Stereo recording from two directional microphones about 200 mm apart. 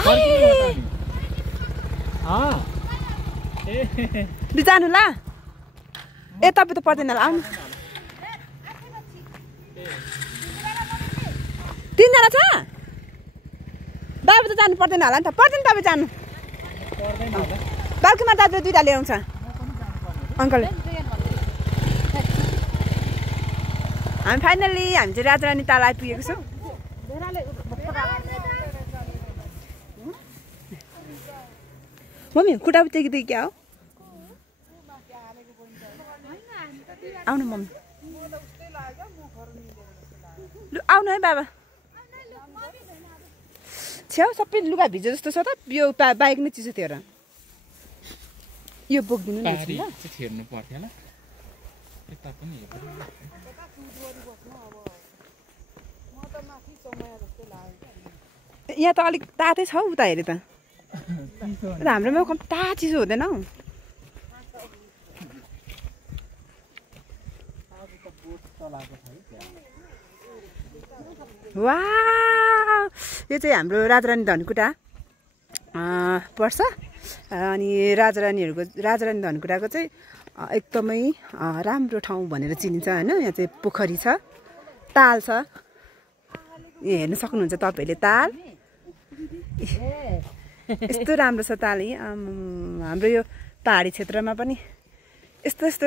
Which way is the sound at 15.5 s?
5° right (ahead or behind).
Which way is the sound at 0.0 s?
Centre (ahead or behind).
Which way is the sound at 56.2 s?
10° right (ahead or behind).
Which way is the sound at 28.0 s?
70° right (ahead or behind).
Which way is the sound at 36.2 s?
60° right (ahead or behind).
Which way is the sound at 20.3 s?
10° right (ahead or behind).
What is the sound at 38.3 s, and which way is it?
Snake, 15° right (ahead or behind).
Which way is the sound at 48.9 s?
20° right (ahead or behind).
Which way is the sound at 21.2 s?
30° left (ahead or behind).